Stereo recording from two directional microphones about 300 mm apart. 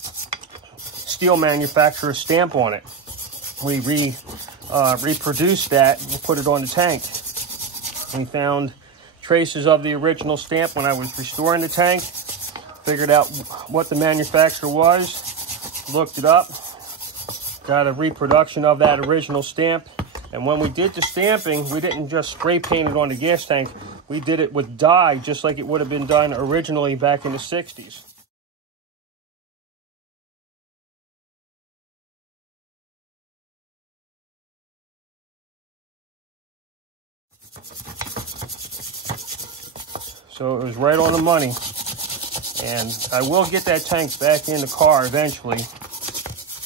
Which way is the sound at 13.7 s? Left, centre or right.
Centre.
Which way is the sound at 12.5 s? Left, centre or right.
Centre.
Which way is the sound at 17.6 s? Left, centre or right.
Centre.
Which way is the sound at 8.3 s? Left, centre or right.
Centre.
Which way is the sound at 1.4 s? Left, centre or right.
Centre.